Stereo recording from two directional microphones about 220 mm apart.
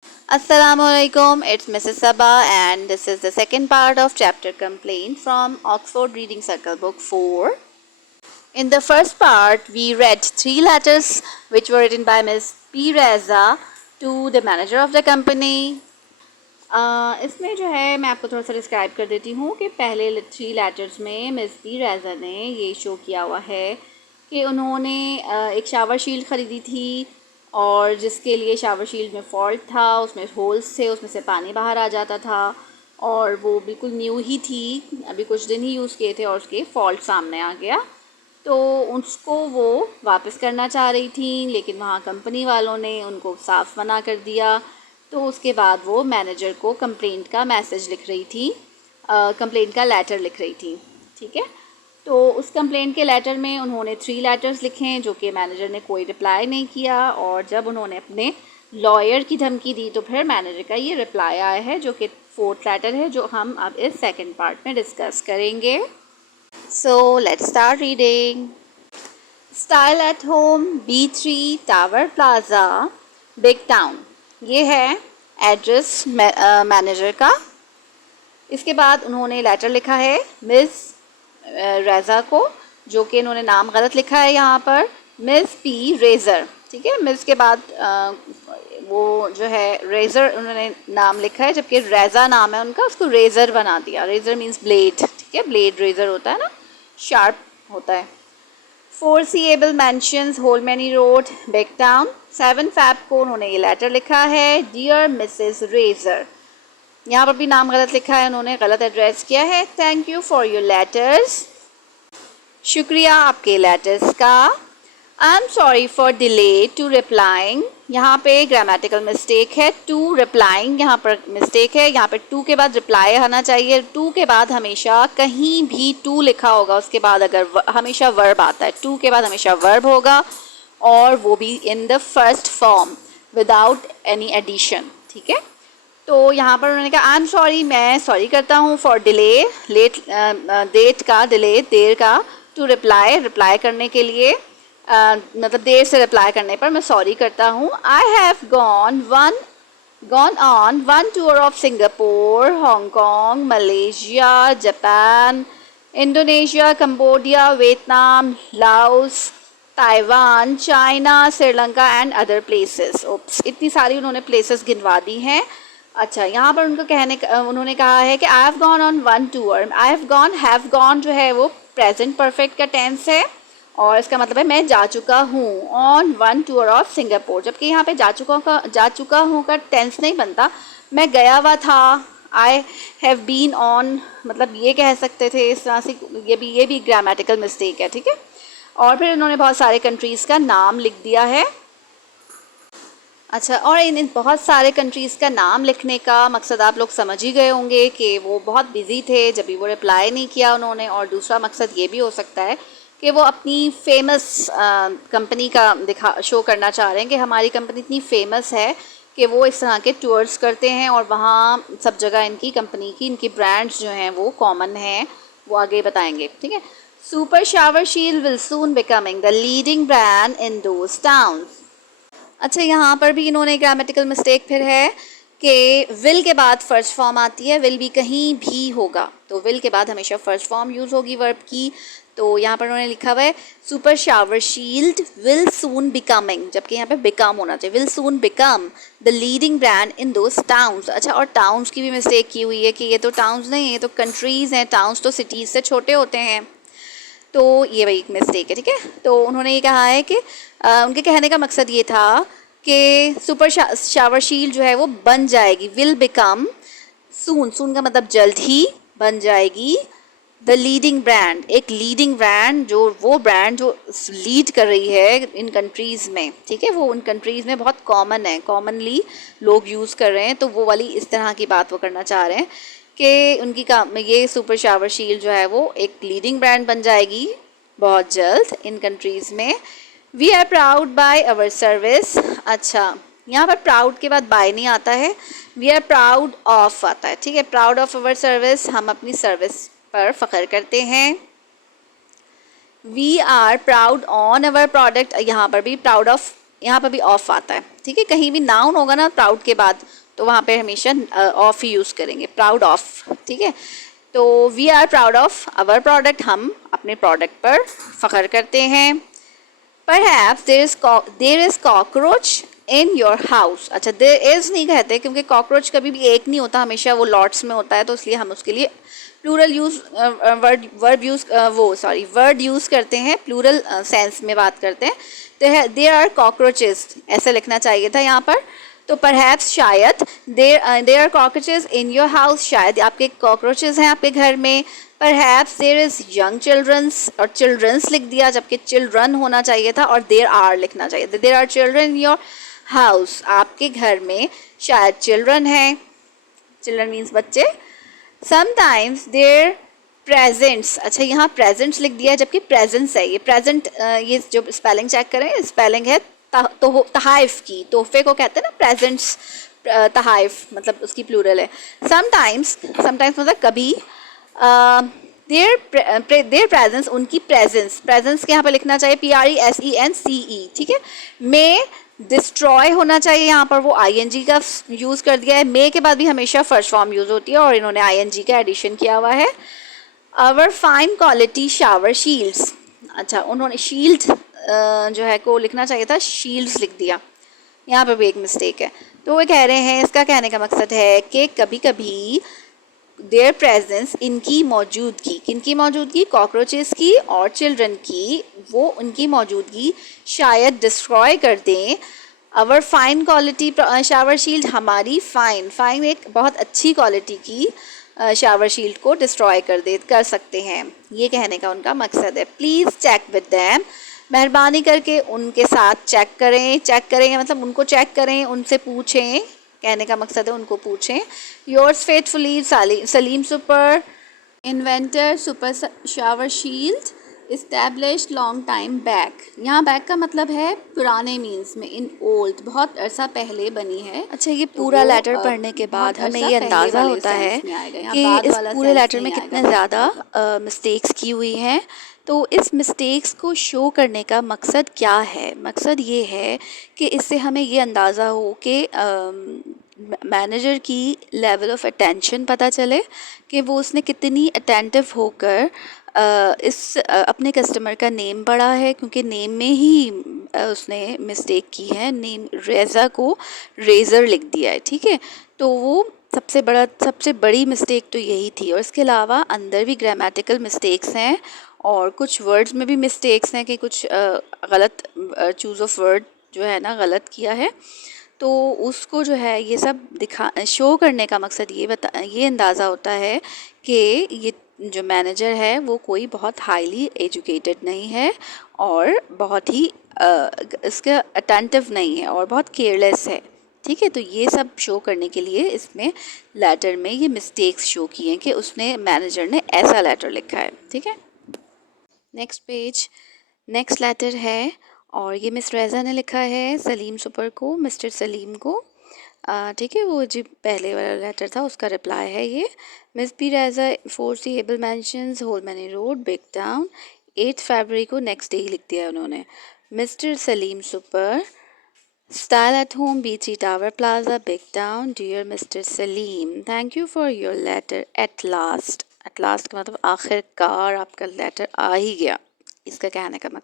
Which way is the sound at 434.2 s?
40° left (ahead or behind).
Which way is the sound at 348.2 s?
45° left (ahead or behind).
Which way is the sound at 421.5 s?
45° left (ahead or behind).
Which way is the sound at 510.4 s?
45° left (ahead or behind).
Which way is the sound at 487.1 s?
40° left (ahead or behind).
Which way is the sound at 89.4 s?
40° left (ahead or behind).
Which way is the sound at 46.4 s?
30° left (ahead or behind).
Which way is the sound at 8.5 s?
40° left (ahead or behind).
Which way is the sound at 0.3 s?
45° left (ahead or behind).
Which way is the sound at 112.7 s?
40° left (ahead or behind).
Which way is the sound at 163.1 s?
35° left (ahead or behind).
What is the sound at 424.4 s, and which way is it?
A woman's voice, 30° left (ahead or behind).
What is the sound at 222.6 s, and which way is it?
A woman's voice, 40° left (ahead or behind).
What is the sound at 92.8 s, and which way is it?
A woman's voice, 35° left (ahead or behind).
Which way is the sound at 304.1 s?
40° left (ahead or behind).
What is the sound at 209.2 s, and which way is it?
A woman's voice, 35° left (ahead or behind).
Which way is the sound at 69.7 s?
35° left (ahead or behind).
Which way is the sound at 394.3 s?
45° left (ahead or behind).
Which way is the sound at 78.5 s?
35° left (ahead or behind).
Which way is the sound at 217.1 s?
40° left (ahead or behind).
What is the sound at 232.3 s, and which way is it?
A woman's voice, 45° left (ahead or behind).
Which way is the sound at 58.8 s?
25° left (ahead or behind).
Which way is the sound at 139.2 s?
45° left (ahead or behind).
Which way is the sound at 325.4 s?
45° left (ahead or behind).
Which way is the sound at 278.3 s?
45° left (ahead or behind).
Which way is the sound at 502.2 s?
35° left (ahead or behind).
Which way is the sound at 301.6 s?
45° left (ahead or behind).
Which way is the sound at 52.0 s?
25° left (ahead or behind).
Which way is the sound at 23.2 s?
25° left (ahead or behind).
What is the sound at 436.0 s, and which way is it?
A woman's voice, 25° left (ahead or behind).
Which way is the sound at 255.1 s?
50° left (ahead or behind).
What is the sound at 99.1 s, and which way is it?
A woman's voice, 35° left (ahead or behind).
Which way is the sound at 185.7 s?
40° left (ahead or behind).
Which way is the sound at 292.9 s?
45° left (ahead or behind).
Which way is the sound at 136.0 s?
40° left (ahead or behind).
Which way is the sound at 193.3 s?
35° left (ahead or behind).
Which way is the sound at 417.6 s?
45° left (ahead or behind).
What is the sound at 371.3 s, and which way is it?
A woman's voice, 45° left (ahead or behind).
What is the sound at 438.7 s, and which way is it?
A woman's voice, 45° left (ahead or behind).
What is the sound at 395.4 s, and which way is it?
A woman's voice, 45° left (ahead or behind).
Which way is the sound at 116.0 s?
40° left (ahead or behind).